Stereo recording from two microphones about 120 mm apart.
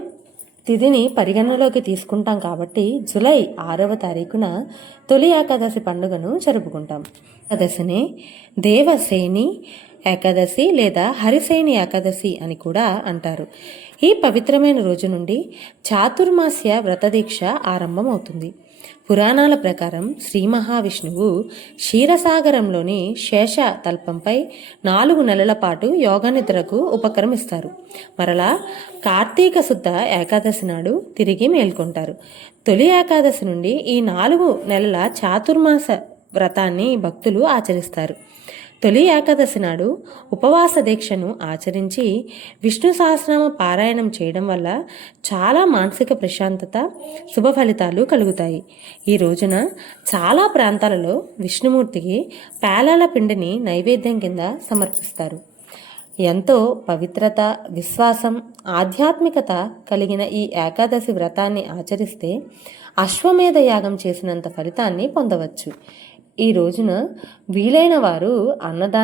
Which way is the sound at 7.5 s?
45° right (ahead or behind).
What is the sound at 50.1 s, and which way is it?
A woman's voice, 55° right (ahead or behind).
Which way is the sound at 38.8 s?
70° right (ahead or behind).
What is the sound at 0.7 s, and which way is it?
A woman's voice, 35° right (ahead or behind).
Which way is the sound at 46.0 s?
60° right (ahead or behind).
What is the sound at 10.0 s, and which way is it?
Speech, 60° right (ahead or behind).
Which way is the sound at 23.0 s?
45° right (ahead or behind).